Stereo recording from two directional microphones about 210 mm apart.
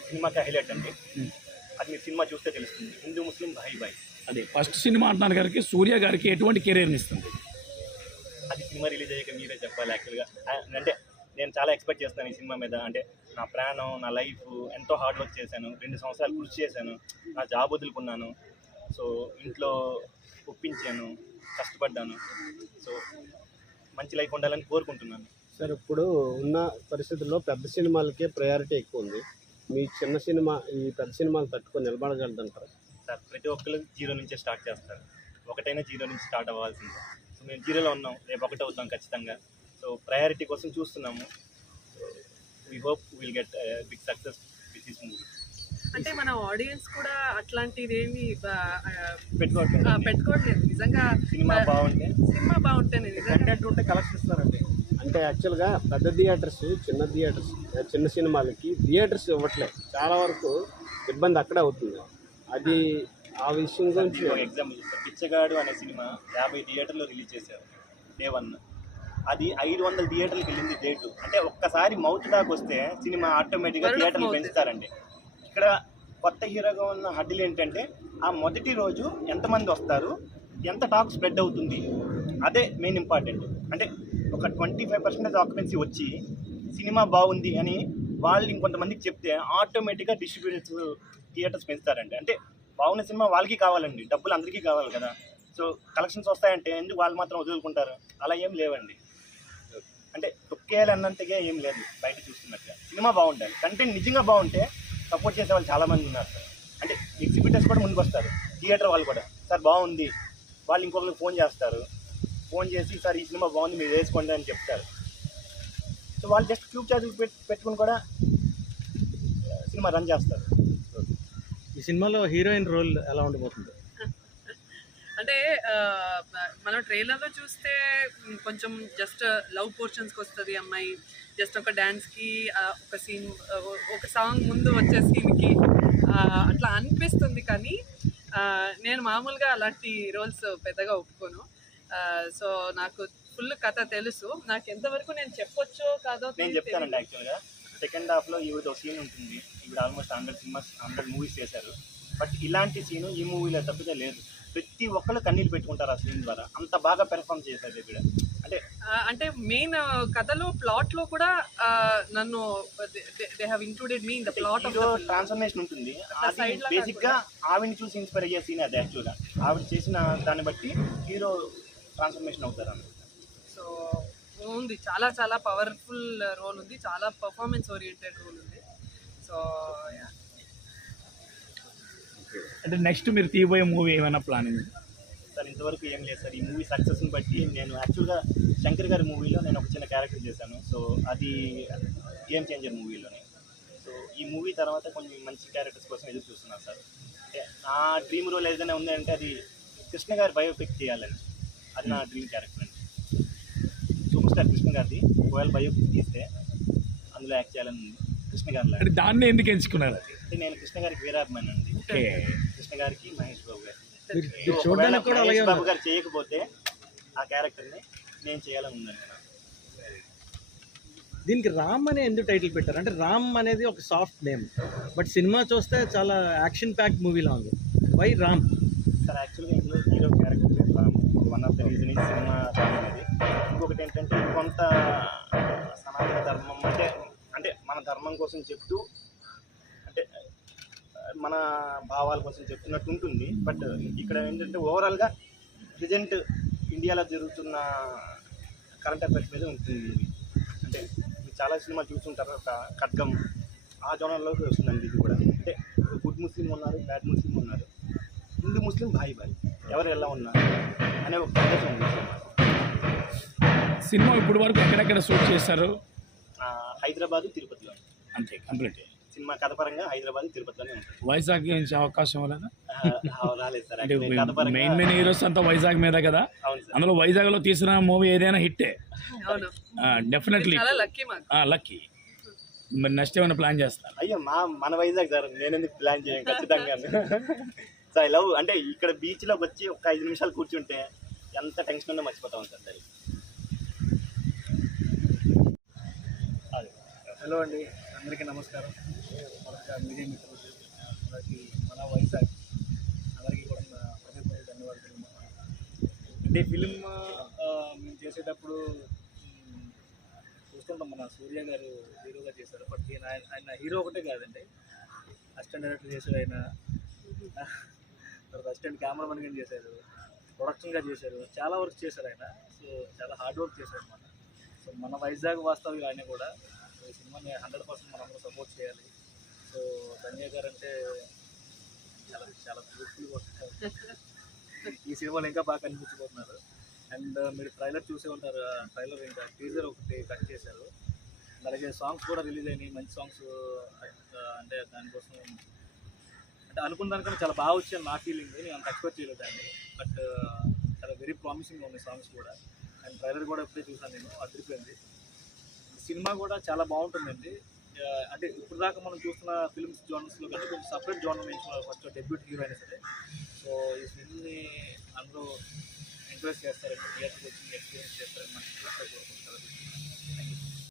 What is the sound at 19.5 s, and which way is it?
A man's voice, 5° left (ahead or behind).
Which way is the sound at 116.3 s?
15° left (ahead or behind).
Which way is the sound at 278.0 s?
55° right (ahead or behind).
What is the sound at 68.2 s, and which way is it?
Speech, 15° left (ahead or behind).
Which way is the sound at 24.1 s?
5° left (ahead or behind).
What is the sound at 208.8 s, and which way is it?
A man's voice, 55° right (ahead or behind).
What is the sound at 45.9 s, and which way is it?
Speech, 5° right (ahead or behind).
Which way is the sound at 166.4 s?
5° left (ahead or behind).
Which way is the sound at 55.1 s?
15° right (ahead or behind).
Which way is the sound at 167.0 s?
15° left (ahead or behind).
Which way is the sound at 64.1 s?
15° left (ahead or behind).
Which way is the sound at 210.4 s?
15° left (ahead or behind).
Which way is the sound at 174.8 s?
5° left (ahead or behind).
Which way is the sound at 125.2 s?
5° right (ahead or behind).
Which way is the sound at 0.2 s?
10° left (ahead or behind).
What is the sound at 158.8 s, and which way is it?
Speech, centre (ahead or behind).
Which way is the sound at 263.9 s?
50° right (ahead or behind).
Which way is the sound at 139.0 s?
Centre (ahead or behind).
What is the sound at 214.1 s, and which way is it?
Speech, centre (ahead or behind).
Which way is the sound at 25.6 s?
15° right (ahead or behind).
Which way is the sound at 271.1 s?
55° right (ahead or behind).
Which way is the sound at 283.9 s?
15° left (ahead or behind).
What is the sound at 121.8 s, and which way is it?
Speech, 50° left (ahead or behind).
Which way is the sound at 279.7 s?
55° right (ahead or behind).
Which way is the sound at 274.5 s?
55° right (ahead or behind).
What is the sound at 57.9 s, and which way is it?
Speech, 20° right (ahead or behind).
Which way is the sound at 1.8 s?
10° left (ahead or behind).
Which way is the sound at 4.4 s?
50° right (ahead or behind).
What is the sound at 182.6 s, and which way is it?
Speech, 50° right (ahead or behind).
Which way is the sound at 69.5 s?
15° left (ahead or behind).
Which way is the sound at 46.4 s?
5° right (ahead or behind).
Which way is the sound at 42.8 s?
5° left (ahead or behind).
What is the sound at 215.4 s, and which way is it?
Speech, 15° left (ahead or behind).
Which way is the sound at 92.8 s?
5° left (ahead or behind).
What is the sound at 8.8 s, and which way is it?
A man's voice, 5° left (ahead or behind).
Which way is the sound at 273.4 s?
15° left (ahead or behind).